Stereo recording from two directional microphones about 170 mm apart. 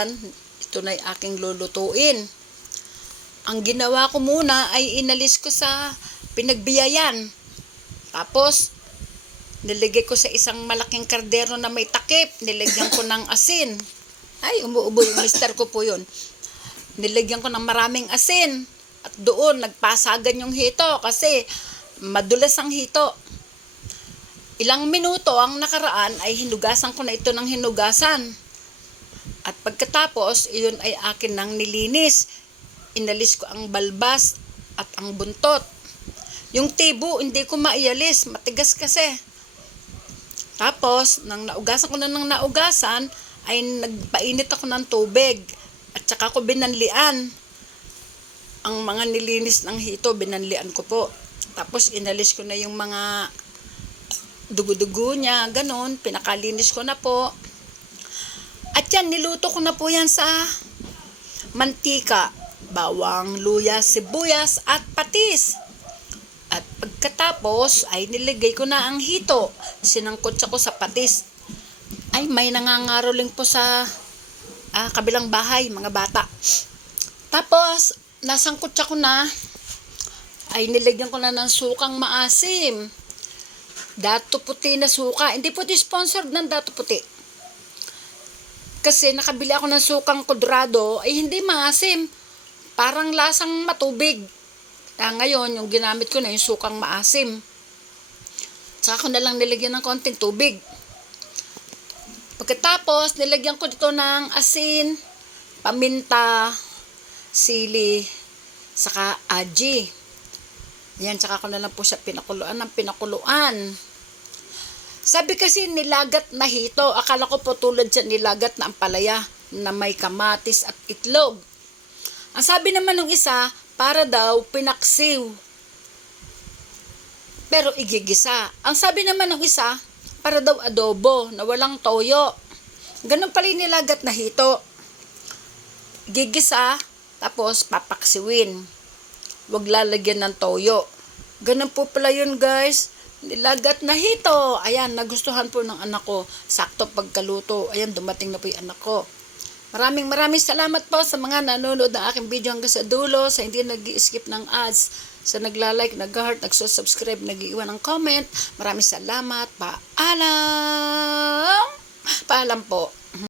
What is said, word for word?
Ito na yung aking lulutuin. Ang ginawa ko muna ay inalis ko sa pinagbiyayan. Tapos, niligay ko sa isang malaking kardero na may takip. Nilagyan ko ng asin. Ay, umuubo yung mister ko po yun. Nilagyan ko ng maraming asin. At doon, nagpasagan yung hito kasi madulas ang hito. Ilang minuto ang nakaraan ay hinugasan ko na ito ng hinugasan. At pagkatapos, iyon ay akin nang nilinis. Inalis ko ang balbas at ang buntot. Yung tibo, hindi ko maialis. Matigas kasi. Tapos, nang naugasan ko na ng naugasan, ay nagpainit ako ng tubig. At saka ko binanlian. Ang mga nilinis ng hito, binanlian ko po. Tapos, inalis ko na yung mga dugo-dugo niya. Ganon, pinakalinis ko na po. At yan, niluto ko na po yan sa mantika. Bawang, luya, sibuyas, at patis. At pagkatapos, ay niligay ko na ang hito. Sinangkot ko sa patis. Ay, may nangangaroling po sa ah, kabilang bahay, mga bata. Tapos, nasangkot ko na, ay nilagyan ko na ng sukang maasim. Dato puti na suka. Hindi po di-sponsored ng dato puti. Kasi nakabili ako ng sukang kudrado, ay hindi maasim. Parang lasang matubig. Ah, ngayon, yung ginamit ko na yung sukang maasim. Saka ko na lang nilagyan ng konting tubig. Pagkatapos, nilagyan ko dito ng asin, paminta, sili, saka aji. Yan, saka ko na lang po siya pinakuluan ng pinakuluan. Sabi kasi nilagat na hito. Akala ko po tulad siya nilagat na ampalaya na may kamatis at itlog. Ang sabi naman ng isa, para daw pinaksiw. Pero igigisa. Ang sabi naman ng isa, para daw adobo na walang toyo. Ganun pala nilagat na hito. Gigisa, tapos papaksiwin. Huwag lalagyan ng toyo. Ganun po pala yun, guys. Nilagat na hito. Ayan, nagustuhan po ng anak ko. Sakto pagkaluto. Ayan, dumating na po yung anak ko. Maraming maraming salamat po sa mga nanonood ng aking video hanggang sa dulo, sa hindi nag-i-skip ng ads, sa nagla-like, nag-heart, nag-subscribe, nag-iwan ng comment. Maraming salamat. Paalam! Paalam po.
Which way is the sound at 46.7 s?
10° right (ahead or behind).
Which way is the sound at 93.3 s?
Centre (ahead or behind).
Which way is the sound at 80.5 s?
10° right (ahead or behind).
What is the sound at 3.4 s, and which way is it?
A woman's voice, 10° right (ahead or behind).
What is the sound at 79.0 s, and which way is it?
A woman's voice, 10° right (ahead or behind).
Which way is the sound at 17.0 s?
Centre (ahead or behind).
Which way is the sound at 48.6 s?
10° right (ahead or behind).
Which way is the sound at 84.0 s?
5° right (ahead or behind).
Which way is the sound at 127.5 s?
10° right (ahead or behind).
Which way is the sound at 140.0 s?
10° right (ahead or behind).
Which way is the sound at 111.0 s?
15° right (ahead or behind).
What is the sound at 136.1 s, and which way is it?
Speech, 10° right (ahead or behind).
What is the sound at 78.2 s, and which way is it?
A woman's voice, centre (ahead or behind).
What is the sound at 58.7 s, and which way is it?
Speech, 10° right (ahead or behind).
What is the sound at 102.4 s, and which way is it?
Speech, 5° right (ahead or behind).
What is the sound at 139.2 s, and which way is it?
Insect, 10° right (ahead or behind).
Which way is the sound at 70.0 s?
5° right (ahead or behind).